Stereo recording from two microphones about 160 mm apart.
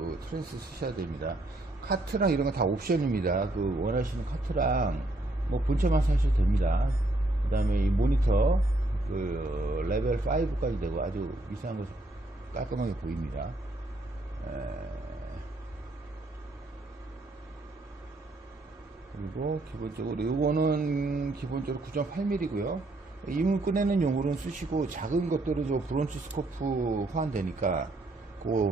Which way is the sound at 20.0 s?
75° right (ahead or behind).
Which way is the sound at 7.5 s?
60° right (ahead or behind).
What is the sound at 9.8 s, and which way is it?
Speech, 60° right (ahead or behind).